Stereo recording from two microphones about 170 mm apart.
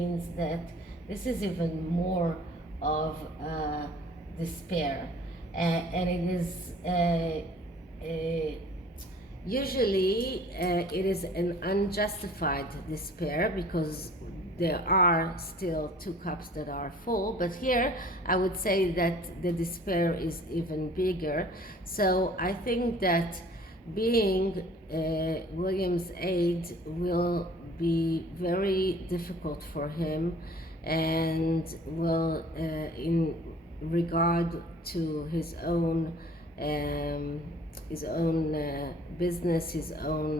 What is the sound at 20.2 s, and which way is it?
Speech, 60° left (ahead or behind).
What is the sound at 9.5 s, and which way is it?
Speech, 60° left (ahead or behind).